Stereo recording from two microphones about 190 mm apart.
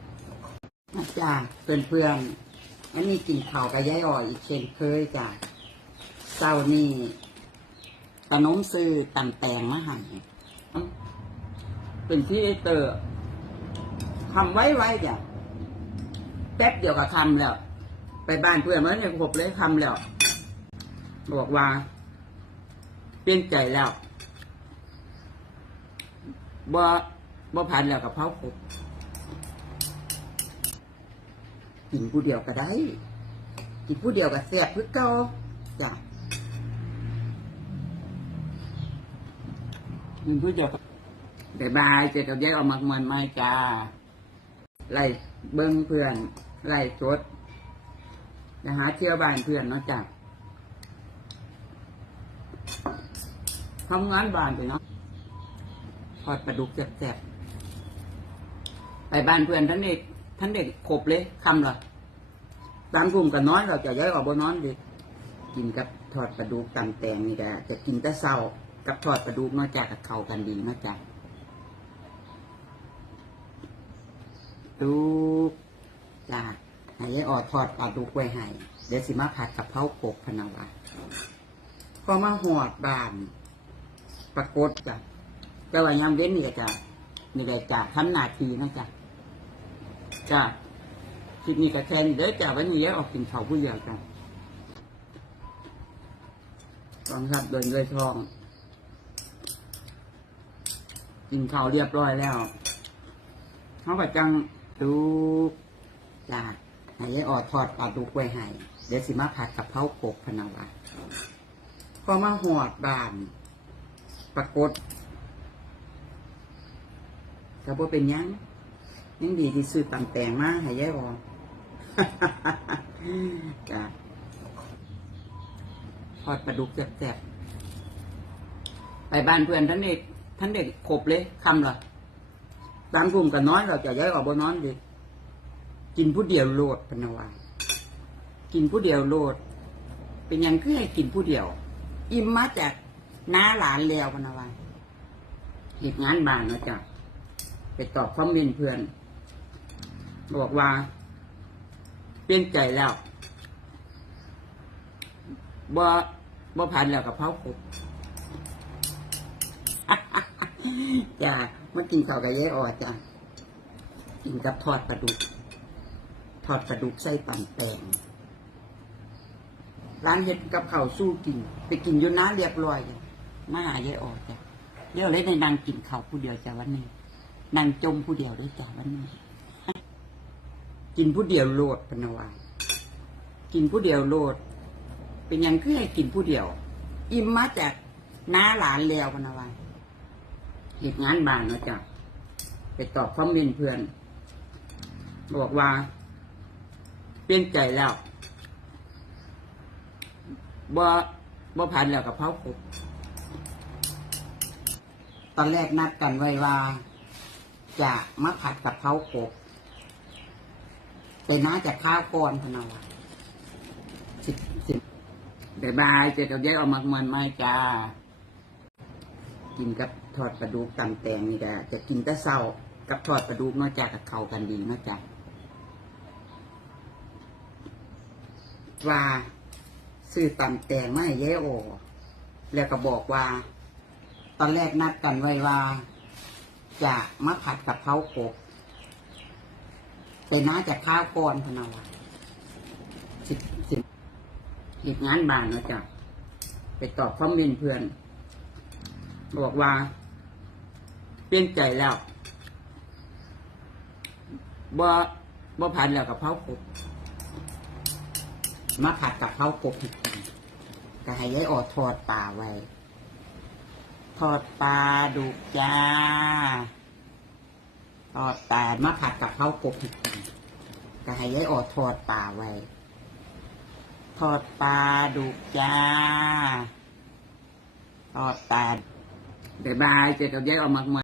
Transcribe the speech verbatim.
จ้าเพื่อนเพื่อนอันนี้กินข้าวกับยายอ่อยอีกเช่นเคยจ้าเจ้านี่ขนมซื้อตำแตงมาให้เป็นที่เตอร์ทำไว้ไว้จ้ะแป๊บเดียวก็ทำแล้วไปบ้านเพื่อนเมื่อเนี่ยผมเลยทำแล้วบอกว่าเปลี่ยนใจแล้วบ่บ่ผ่านแล้วกับเผาขบกินผู้เดียวก็ได้กินผู้เดียวก็แซ่บคือเก่าจ้ะกินผู้เดียวบ๊ายบายเจอกับยายออกมาเมือนไม่จ้าไล่เบิ้งเพื่อนไล่จดนะหาเที่ยวบ้านเพื่อนเนาะจ้ะทำงานบ้านไปเนาะทอดปลาดุกแซ่บๆไปบ้านเพื่อนท่านเด็กท่านเด็กขบเลยคำละตามกลุ่มกับน้อยเราจะย้ายออกบนนอนดิกินกับทอดปลาดุกตำแตงนี่แหละจะกินแต่เศร้ากับทอดปลาดุกนอกจากกับเข้ากันดีนอกจากดูจ้าให้ยายออดทอดปลาดุกไว้ให้เดี๋ยวสิมาผัดกับเผาโขกพนาวาพอมาหอดบานปรากฏจ้ะแต่ว่ายามเว้นนี่ก็จะนี่ก็จะทำหน้าที่นะจ้ะจ้ะคลิปนี้ก็แค่นี้เด้อจ้ะวันนี้ยายออกกินข้าวผู้เดียวจ้ะฟังครับเดินเลยทองกินข้าวเรียบร้อยแล้วเขาก็จังดูจ้าให้ยายออดทอดปลาดุกไว้ให้เดี๋ยวสิมาผัดกับเผาโขกพนาวาพอมาหอดบานปรากฏแต่ว่าเป็นยังยังดีที่ซื้อตำแตงมาให้ยายออดจ้าทอดปลาดุกแซ่บๆไปบ้านเพื่อนท่านเด็กท่านเด็กขบเลยคำละตามกลุ่มกับน้อยเราจะย้ายออกบนนอนดิกินผู้เดียวโลดพนาวากินผู้เดียวโลดเป็นยังคือให้กินผู้เดียวอิ่มมาจากน้าหลานแล้วพนาวาเหตุงานบ้านนะจ๊ะไปตอบคอมเมนต์เพื่อนบอกว่าเปลี่ยนใจแล้วบ่บ่ผ่านแล้วกับเผาขบจ้ามากินข้าวกับยายออดจ้ะกินกับทอดปลาดุกทอดปลาดุกใส่ตำแตงร้านเฮ็ดกับข้าวสู้กินไปกินอยู่น้าเรียบร้อยจ้ะมาหายายออดจ้ะเดี๋ยวเลยในนางกินข้าวผู้เดียวจ้ะวันนี้นางจมผู้เดียวด้วยจ้ะวันนี้กินผู้เดียวโลดพนาวากินผู้เดียวโลดเป็นยังคือให้กินผู้เดียวอิ่มมาจากน้าหลานแล้วพนาวาเหตุงานบ้านนะจ๊ะไปตอบคอมเมนต์เพื่อนบอกว่าเปลี่ยนใจแล้วบ่บ่ผ่านแล้วกับเผาขบตอนแรกนัดกันไว้ว่าจะมาผัดกับเผาขบแต่น้าจะข้าวก่อนพนาวาสิบสิบบ๊ายบายเจอกับยายออกมาเมือนไม่จ้ากินกับทอดปลาดุกตำแตงนี่แหละจะกินแต่เศร้ากับทอดปลาดุกนอกจากกับเข้ากันดีนอกจากว่าซื้อตำแตงมาให้ยายออแล้วก็บอกว่าตอนแรกนัดกันไว้ว่าจะมาผัดกับเผาโขกแต่น้าจะข้าวก่อนพนาวาสิบสิบเหตุงานบ้านนะจ๊ะไปตอบคอมเมนต์เพื่อนบอกว่าเปลี่ยนใจแล้วบ่บ่ผ่านแล้วกับเผาขบมาผัดกับเผาขบผิดกันก็ให้ยายออดทอดปลาไว้ทอดปลาดุกจ้าทอดปลามาผัดกับเผาขบผิดกันก็ให้ยายออดทอดปลาไว้ทอดปลาดุกจ้าทอดปลาบ๊ายบายเจอกับยายออกมา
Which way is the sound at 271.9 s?
20° left (ahead or behind).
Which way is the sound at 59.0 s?
20° left (ahead or behind).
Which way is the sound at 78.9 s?
15° left (ahead or behind).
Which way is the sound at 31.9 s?
20° left (ahead or behind).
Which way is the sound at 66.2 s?
15° left (ahead or behind).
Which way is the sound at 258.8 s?
20° left (ahead or behind).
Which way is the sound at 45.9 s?
15° left (ahead or behind).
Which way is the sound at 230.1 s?
20° left (ahead or behind).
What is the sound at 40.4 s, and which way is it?
A man's voice, 25° left (ahead or behind).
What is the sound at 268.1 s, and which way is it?
Speech, 20° left (ahead or behind).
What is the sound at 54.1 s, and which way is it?
Speech, 20° left (ahead or behind).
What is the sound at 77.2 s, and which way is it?
Speech, 20° left (ahead or behind).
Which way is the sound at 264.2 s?
15° left (ahead or behind).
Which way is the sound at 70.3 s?
20° left (ahead or behind).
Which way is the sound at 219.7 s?
20° left (ahead or behind).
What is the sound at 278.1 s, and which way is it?
Speech, 20° left (ahead or behind).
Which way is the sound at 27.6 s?
25° left (ahead or behind).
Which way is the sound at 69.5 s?
20° left (ahead or behind).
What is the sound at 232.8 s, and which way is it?
Speech, 25° right (ahead or behind).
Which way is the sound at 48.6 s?
20° left (ahead or behind).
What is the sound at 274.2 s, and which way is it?
Speech, 20° left (ahead or behind).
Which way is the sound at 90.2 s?
20° left (ahead or behind).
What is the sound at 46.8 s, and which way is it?
Speech, 15° left (ahead or behind).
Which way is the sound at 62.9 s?
20° right (ahead or behind).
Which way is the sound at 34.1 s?
20° left (ahead or behind).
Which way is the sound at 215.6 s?
15° left (ahead or behind).